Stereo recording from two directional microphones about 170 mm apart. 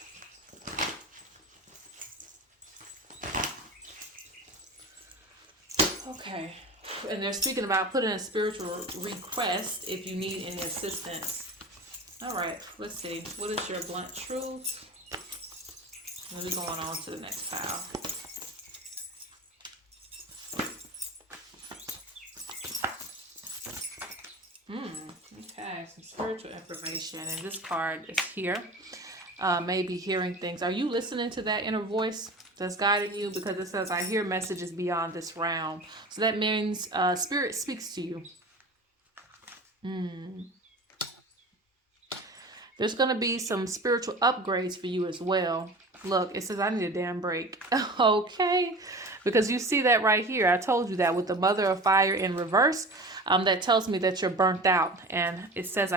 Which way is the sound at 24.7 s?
30° right (ahead or behind).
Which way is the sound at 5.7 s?
20° right (ahead or behind).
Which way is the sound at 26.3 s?
35° right (ahead or behind).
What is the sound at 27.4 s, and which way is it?
Speech, 5° right (ahead or behind).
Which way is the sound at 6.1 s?
30° right (ahead or behind).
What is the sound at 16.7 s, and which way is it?
Speech, 30° right (ahead or behind).